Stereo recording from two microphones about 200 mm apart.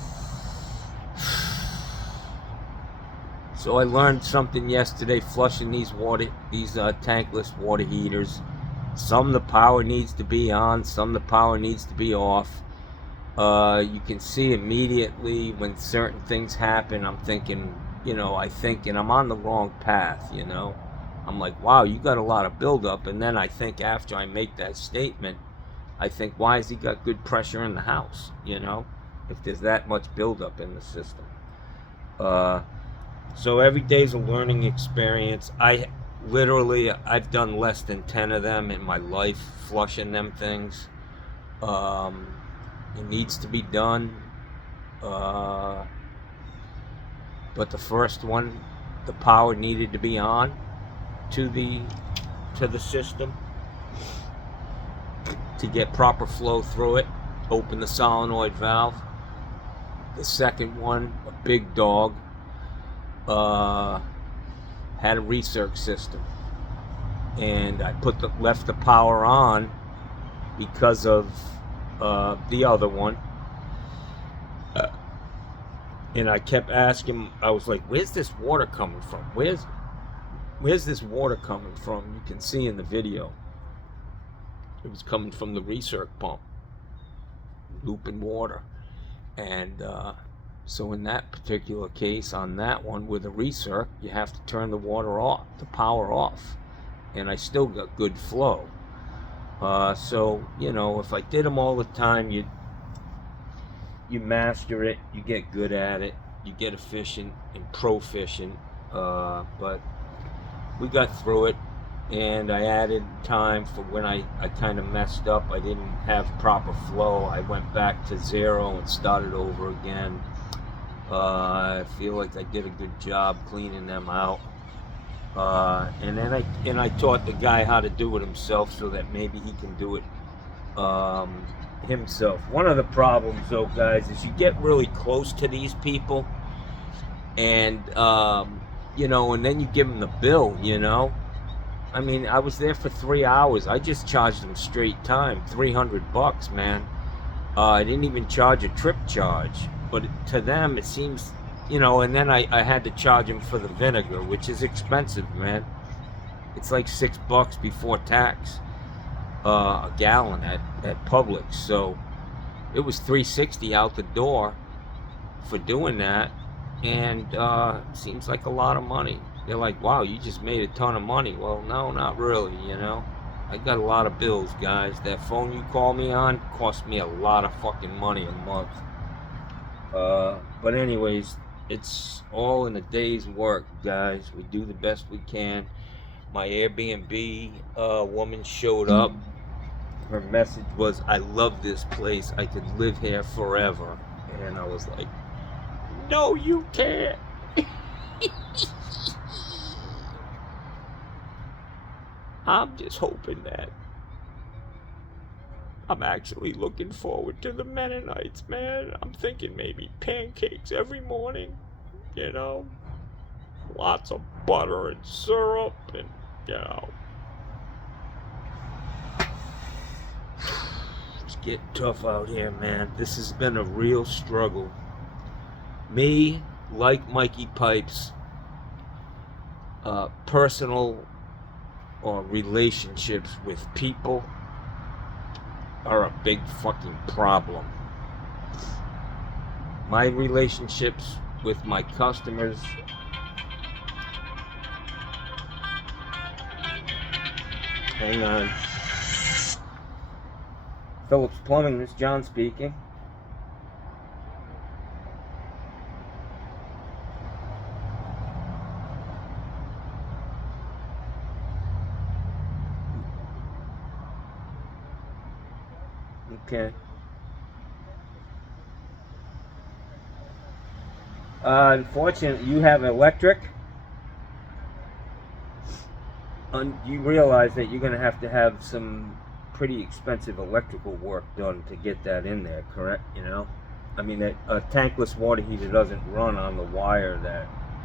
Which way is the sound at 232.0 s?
20° left (ahead or behind).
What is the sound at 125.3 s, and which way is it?
Speech, 20° left (ahead or behind).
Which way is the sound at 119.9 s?
20° left (ahead or behind).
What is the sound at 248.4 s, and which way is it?
Music, 10° left (ahead or behind).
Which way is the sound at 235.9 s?
25° left (ahead or behind).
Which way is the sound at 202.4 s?
25° left (ahead or behind).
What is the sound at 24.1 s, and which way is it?
Speech, 20° left (ahead or behind).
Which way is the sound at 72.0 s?
20° left (ahead or behind).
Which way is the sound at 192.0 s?
20° left (ahead or behind).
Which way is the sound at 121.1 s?
20° left (ahead or behind).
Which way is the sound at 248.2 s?
25° left (ahead or behind).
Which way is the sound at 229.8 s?
25° left (ahead or behind).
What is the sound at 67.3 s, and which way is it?
Speech, 20° left (ahead or behind).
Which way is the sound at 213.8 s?
25° left (ahead or behind).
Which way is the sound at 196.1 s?
25° left (ahead or behind).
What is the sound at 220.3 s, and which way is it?
Speech, 15° left (ahead or behind).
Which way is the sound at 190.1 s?
15° left (ahead or behind).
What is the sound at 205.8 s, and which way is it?
Speech, 25° left (ahead or behind).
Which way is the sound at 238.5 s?
20° left (ahead or behind).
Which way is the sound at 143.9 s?
20° left (ahead or behind).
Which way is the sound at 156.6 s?
20° left (ahead or behind).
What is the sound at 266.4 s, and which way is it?
Speech, 15° left (ahead or behind).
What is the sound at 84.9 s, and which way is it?
Speech, 25° left (ahead or behind).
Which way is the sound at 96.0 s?
20° left (ahead or behind).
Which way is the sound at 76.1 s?
25° left (ahead or behind).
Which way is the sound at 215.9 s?
25° left (ahead or behind).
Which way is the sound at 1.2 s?
20° left (ahead or behind).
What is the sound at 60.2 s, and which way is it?
Speech, 20° left (ahead or behind).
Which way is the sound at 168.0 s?
25° left (ahead or behind).